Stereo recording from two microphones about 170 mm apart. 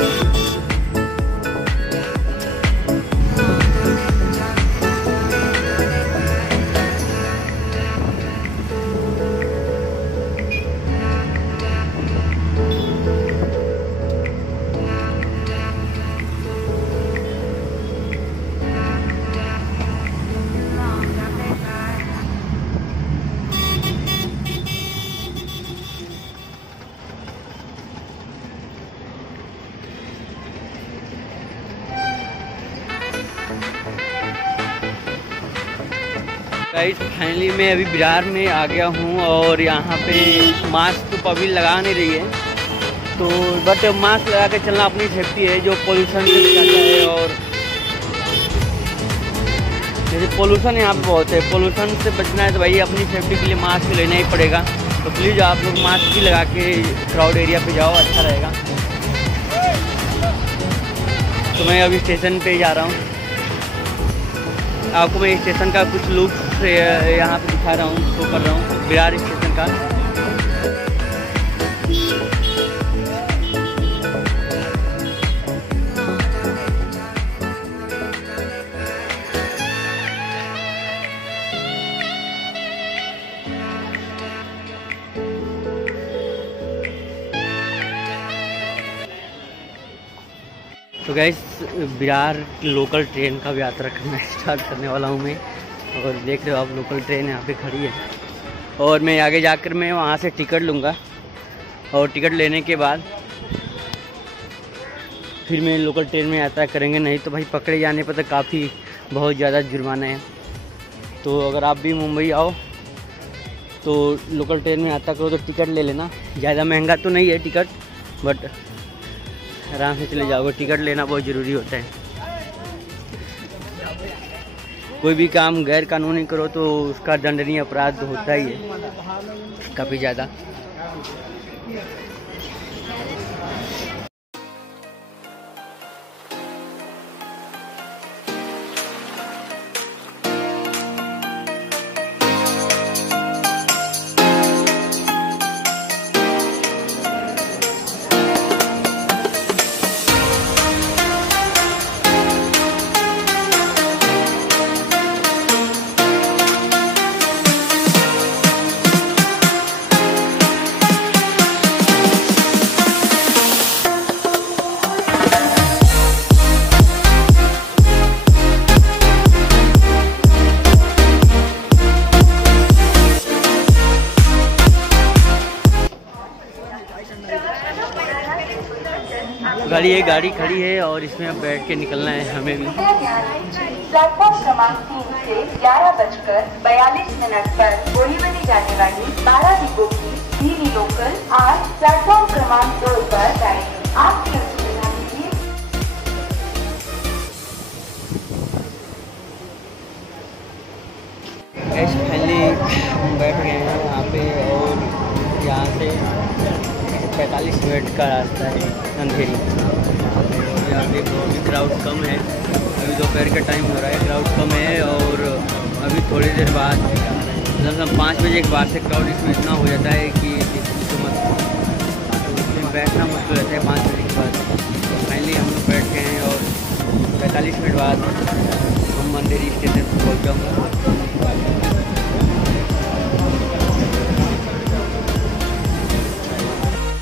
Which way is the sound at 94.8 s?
10° right (ahead or behind).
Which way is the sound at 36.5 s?
Centre (ahead or behind).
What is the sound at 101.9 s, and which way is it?
Speech, 10° right (ahead or behind).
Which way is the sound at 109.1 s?
20° right (ahead or behind).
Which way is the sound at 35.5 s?
Centre (ahead or behind).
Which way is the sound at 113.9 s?
30° right (ahead or behind).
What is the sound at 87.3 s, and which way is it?
Music, centre (ahead or behind).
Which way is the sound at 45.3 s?
15° right (ahead or behind).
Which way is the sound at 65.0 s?
Centre (ahead or behind).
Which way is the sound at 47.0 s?
5° right (ahead or behind).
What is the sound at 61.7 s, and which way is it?
Speech, centre (ahead or behind).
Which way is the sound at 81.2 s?
Centre (ahead or behind).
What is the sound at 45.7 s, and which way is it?
Speech, centre (ahead or behind).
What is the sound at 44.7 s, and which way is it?
Speech, centre (ahead or behind).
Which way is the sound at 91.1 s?
5° right (ahead or behind).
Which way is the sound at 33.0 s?
Centre (ahead or behind).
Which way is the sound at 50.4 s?
10° right (ahead or behind).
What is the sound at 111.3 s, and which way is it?
Speech, 25° right (ahead or behind).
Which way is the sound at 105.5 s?
30° right (ahead or behind).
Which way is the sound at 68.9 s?
5° right (ahead or behind).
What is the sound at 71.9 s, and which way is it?
Music, centre (ahead or behind).